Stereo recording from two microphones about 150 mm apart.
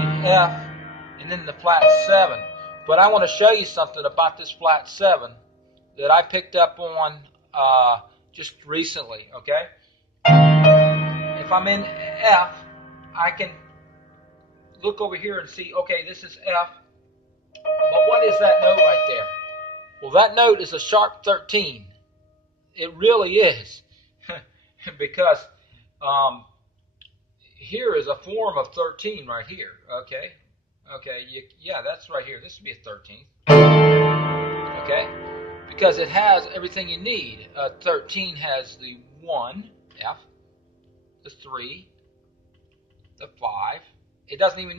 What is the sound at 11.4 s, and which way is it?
A man's voice, 30° right (ahead or behind).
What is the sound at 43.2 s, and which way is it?
Speech, 35° right (ahead or behind).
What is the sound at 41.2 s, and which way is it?
A man's voice, 30° right (ahead or behind).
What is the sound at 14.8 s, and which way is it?
A man's voice, 30° right (ahead or behind).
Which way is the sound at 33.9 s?
45° left (ahead or behind).